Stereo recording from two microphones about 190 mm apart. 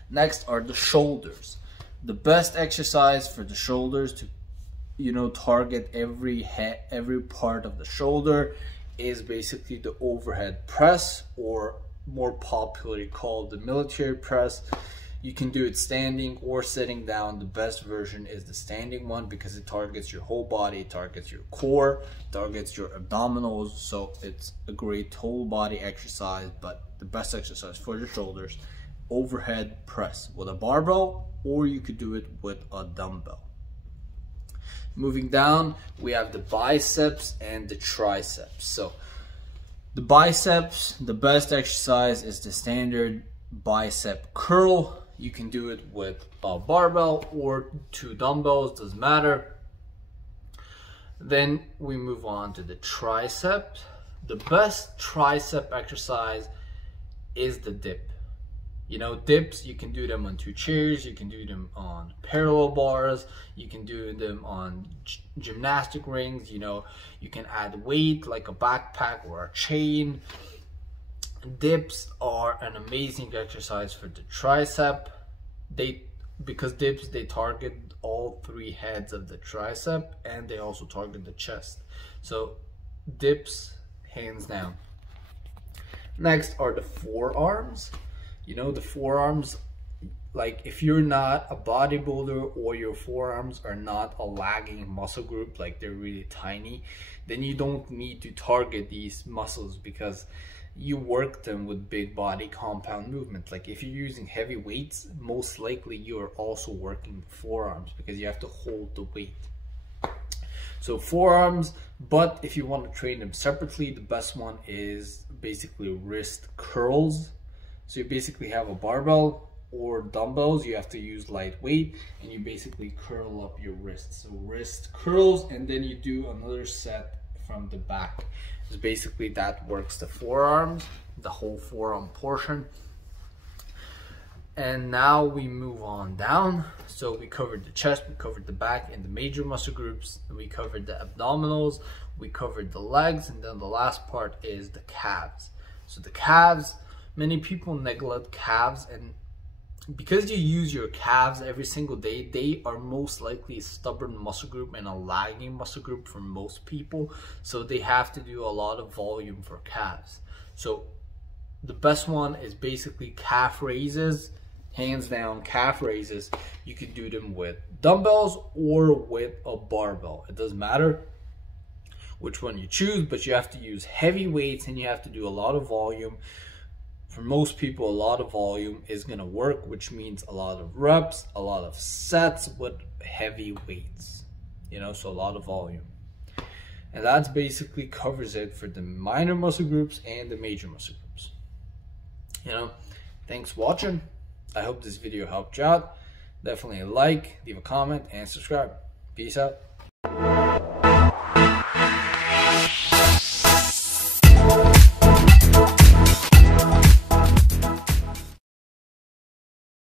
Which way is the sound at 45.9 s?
30° right (ahead or behind).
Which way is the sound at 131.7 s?
15° right (ahead or behind).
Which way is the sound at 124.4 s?
40° right (ahead or behind).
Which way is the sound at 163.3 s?
20° right (ahead or behind).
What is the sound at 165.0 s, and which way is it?
Speech, 10° right (ahead or behind).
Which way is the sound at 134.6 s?
25° right (ahead or behind).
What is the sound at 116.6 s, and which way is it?
Speech, 15° right (ahead or behind).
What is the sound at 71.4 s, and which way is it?
Speech, 30° right (ahead or behind).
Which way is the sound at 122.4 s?
40° right (ahead or behind).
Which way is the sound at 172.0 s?
15° right (ahead or behind).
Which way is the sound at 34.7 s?
15° right (ahead or behind).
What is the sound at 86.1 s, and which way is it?
Speech, 15° right (ahead or behind).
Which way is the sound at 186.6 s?
10° right (ahead or behind).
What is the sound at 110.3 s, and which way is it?
Speech, 15° right (ahead or behind).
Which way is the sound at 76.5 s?
30° right (ahead or behind).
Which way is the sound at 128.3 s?
10° right (ahead or behind).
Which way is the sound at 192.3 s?
15° right (ahead or behind).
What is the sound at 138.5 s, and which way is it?
Speech, 25° right (ahead or behind).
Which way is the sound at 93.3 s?
10° right (ahead or behind).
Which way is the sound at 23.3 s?
15° right (ahead or behind).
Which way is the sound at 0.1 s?
15° right (ahead or behind).